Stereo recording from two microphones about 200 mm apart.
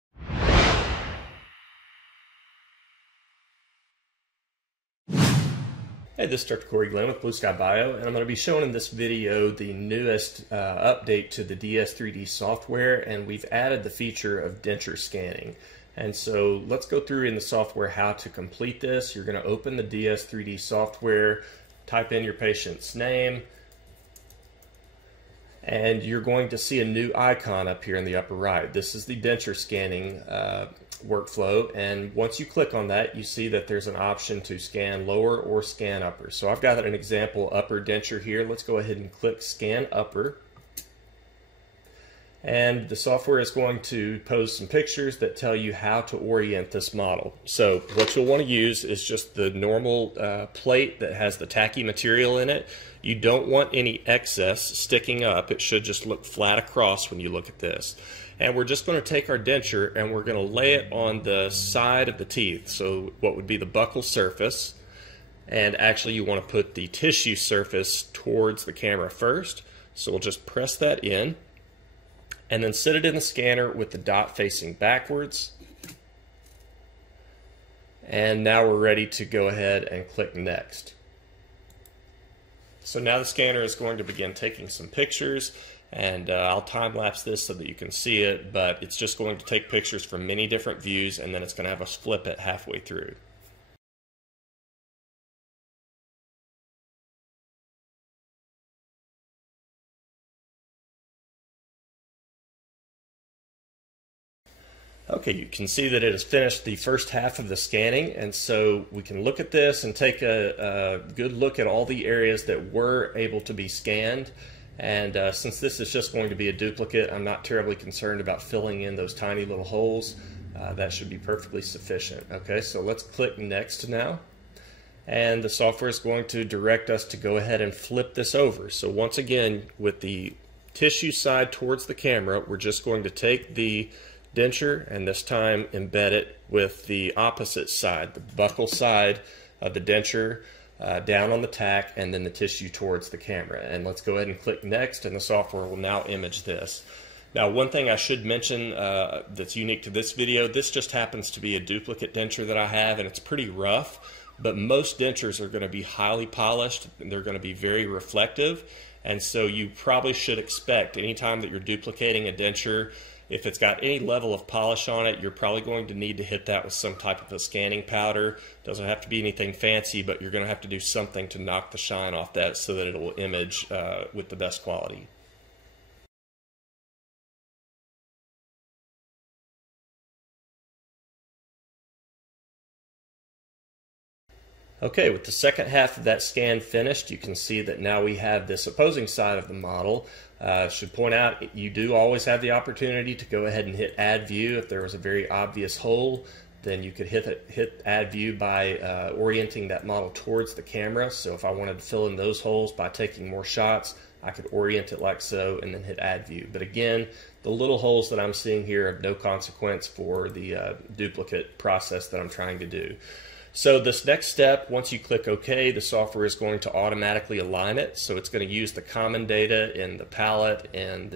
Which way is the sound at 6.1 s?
50° right (ahead or behind).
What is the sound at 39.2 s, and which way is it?
Speech, 50° right (ahead or behind).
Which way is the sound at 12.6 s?
55° right (ahead or behind).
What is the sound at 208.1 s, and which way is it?
Speech, 50° right (ahead or behind).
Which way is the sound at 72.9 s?
45° right (ahead or behind).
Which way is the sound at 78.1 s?
50° right (ahead or behind).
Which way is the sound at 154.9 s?
40° right (ahead or behind).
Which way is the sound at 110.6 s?
45° right (ahead or behind).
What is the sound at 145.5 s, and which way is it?
Speech, 35° right (ahead or behind).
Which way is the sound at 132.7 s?
40° right (ahead or behind).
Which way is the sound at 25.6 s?
60° right (ahead or behind).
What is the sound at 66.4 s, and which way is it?
Speech, 45° right (ahead or behind).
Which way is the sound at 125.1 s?
50° right (ahead or behind).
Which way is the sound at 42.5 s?
60° right (ahead or behind).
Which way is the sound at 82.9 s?
45° right (ahead or behind).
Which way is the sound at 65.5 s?
45° right (ahead or behind).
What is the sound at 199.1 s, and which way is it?
Speech, 55° right (ahead or behind).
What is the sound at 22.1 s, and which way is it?
Speech, 50° right (ahead or behind).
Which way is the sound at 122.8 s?
45° right (ahead or behind).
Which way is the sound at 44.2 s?
65° right (ahead or behind).